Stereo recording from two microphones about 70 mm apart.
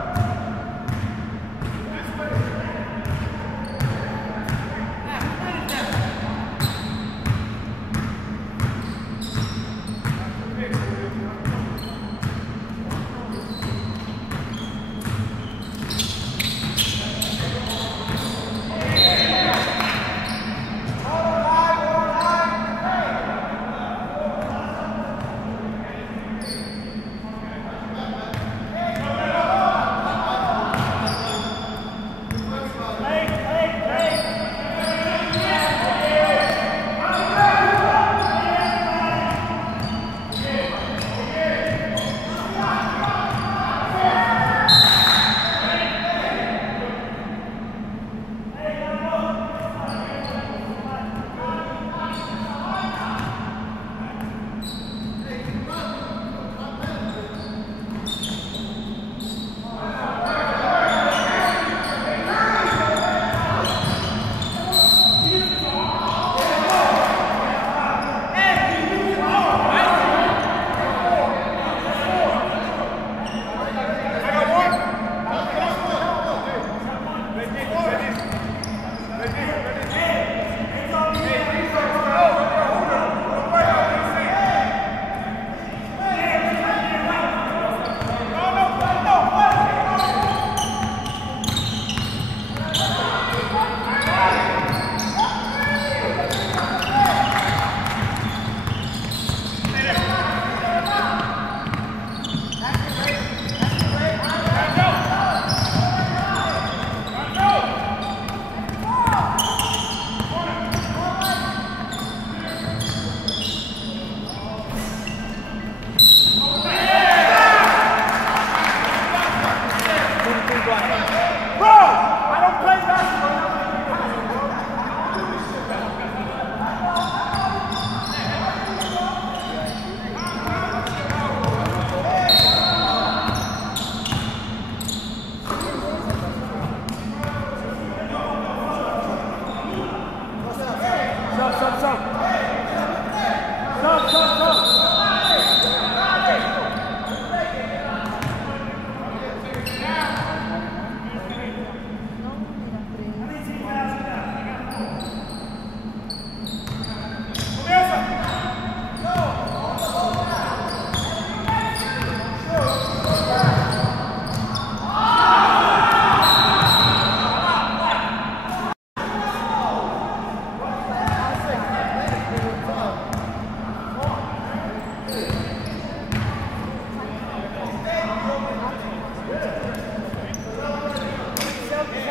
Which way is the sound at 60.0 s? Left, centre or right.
Left.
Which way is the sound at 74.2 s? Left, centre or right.
Centre.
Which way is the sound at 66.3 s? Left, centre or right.
Left.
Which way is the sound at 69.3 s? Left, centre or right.
Centre.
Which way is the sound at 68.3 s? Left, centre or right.
Centre.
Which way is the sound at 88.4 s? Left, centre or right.
Centre.